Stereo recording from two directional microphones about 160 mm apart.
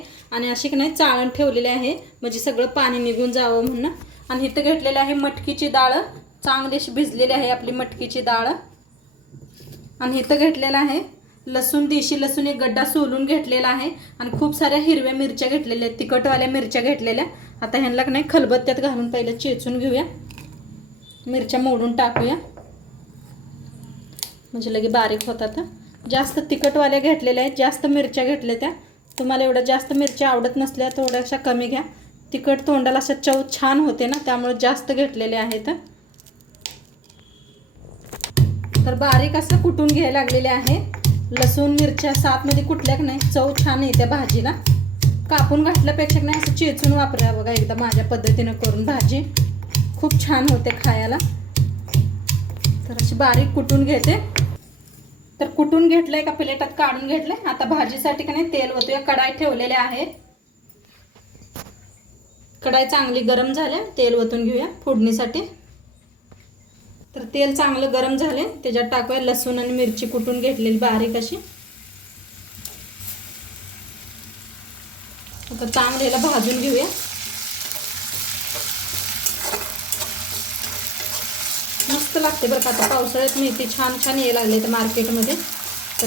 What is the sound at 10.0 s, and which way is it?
A woman's voice, 15° left (ahead or behind).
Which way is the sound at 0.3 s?
35° left (ahead or behind).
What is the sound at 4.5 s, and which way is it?
A woman's voice, 20° left (ahead or behind).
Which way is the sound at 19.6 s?
35° left (ahead or behind).